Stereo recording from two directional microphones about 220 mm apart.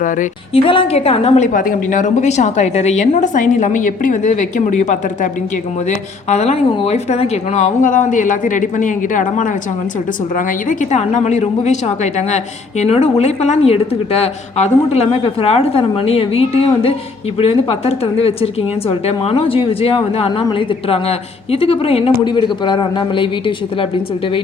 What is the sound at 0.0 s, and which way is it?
A woman's voice, 35° left (ahead or behind).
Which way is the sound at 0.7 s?
25° left (ahead or behind).